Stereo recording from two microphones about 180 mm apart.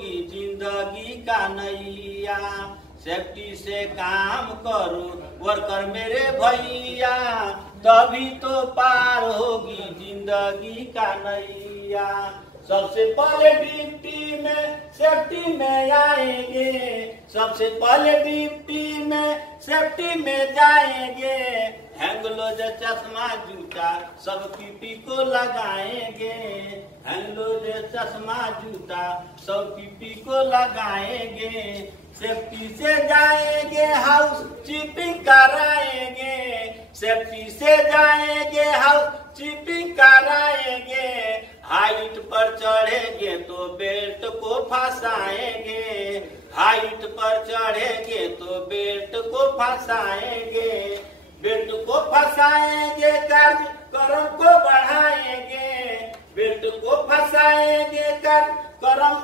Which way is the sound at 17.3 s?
50° left (ahead or behind).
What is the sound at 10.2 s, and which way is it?
Mantra, centre (ahead or behind).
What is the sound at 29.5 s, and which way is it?
A man's voice, centre (ahead or behind).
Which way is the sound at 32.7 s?
10° right (ahead or behind).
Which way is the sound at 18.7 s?
25° left (ahead or behind).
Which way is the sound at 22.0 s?
Centre (ahead or behind).